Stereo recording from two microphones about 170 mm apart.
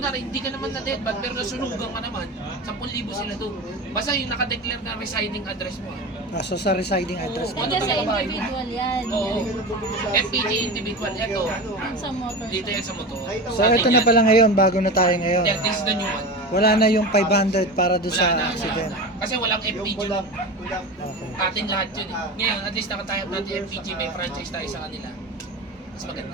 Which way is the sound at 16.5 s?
70° left (ahead or behind).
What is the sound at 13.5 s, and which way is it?
Speech, 70° left (ahead or behind).